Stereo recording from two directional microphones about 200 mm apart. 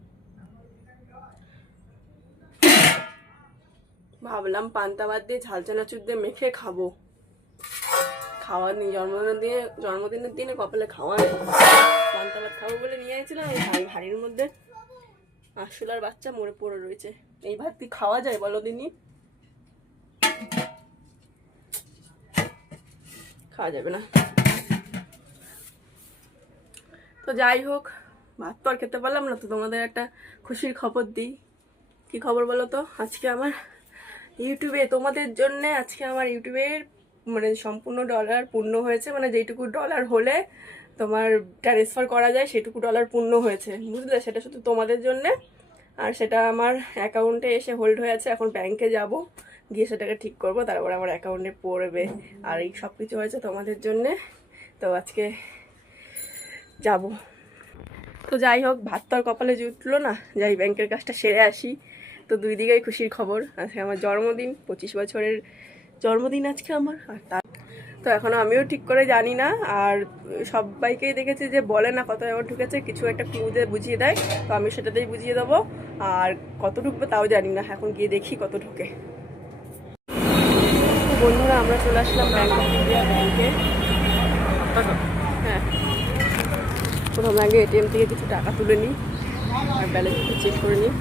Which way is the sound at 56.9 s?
10° right (ahead or behind).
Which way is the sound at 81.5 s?
5° right (ahead or behind).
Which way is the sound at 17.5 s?
15° right (ahead or behind).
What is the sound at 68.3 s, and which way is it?
A woman's voice, 15° right (ahead or behind).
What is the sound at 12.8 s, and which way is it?
Speech, 40° right (ahead or behind).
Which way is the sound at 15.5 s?
40° right (ahead or behind).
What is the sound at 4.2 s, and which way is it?
Speech, 20° right (ahead or behind).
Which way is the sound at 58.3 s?
5° right (ahead or behind).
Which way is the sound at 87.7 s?
10° right (ahead or behind).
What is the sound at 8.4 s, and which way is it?
Speech, 15° right (ahead or behind).